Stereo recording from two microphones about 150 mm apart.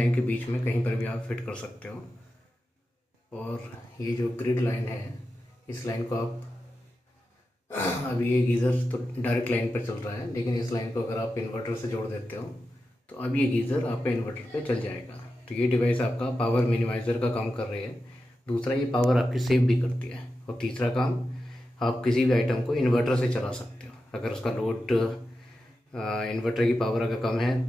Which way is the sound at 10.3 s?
25° left (ahead or behind).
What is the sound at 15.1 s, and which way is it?
A man's voice, 10° left (ahead or behind).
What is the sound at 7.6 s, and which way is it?
Speech, 15° left (ahead or behind).